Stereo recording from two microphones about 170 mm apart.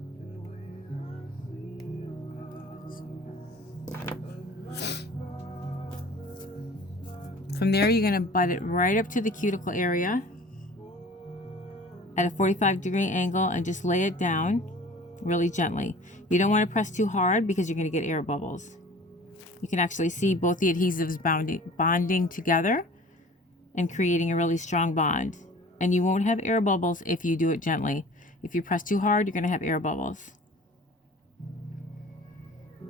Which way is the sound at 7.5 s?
70° left (ahead or behind).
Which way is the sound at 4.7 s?
80° left.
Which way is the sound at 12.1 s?
45° left (ahead or behind).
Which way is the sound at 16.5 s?
45° left (ahead or behind).